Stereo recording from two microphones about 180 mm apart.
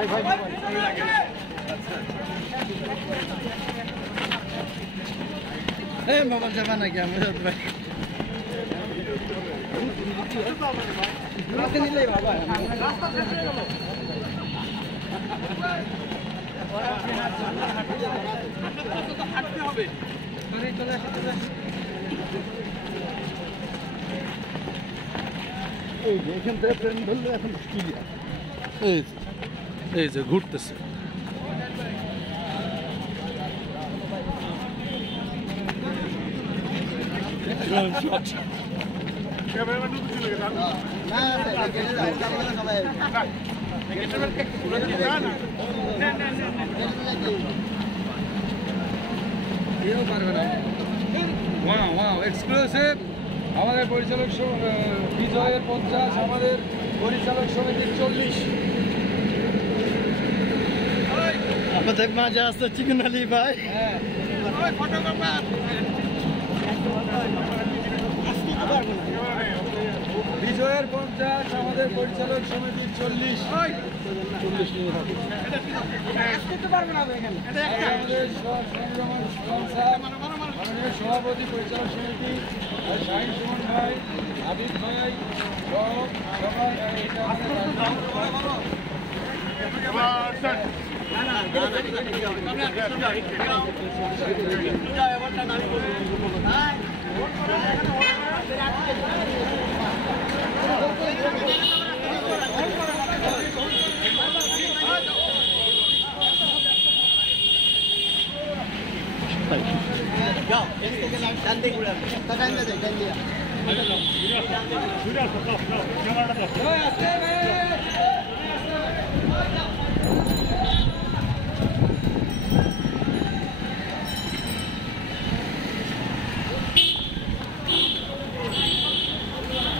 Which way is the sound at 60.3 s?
65° right (ahead or behind).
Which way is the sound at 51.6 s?
70° right (ahead or behind).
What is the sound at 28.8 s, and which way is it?
Speech, 25° right (ahead or behind).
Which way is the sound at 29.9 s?
5° right (ahead or behind).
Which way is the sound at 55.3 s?
30° right (ahead or behind).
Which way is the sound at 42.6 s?
15° left (ahead or behind).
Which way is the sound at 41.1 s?
20° left (ahead or behind).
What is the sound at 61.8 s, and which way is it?
Speech, 40° left (ahead or behind).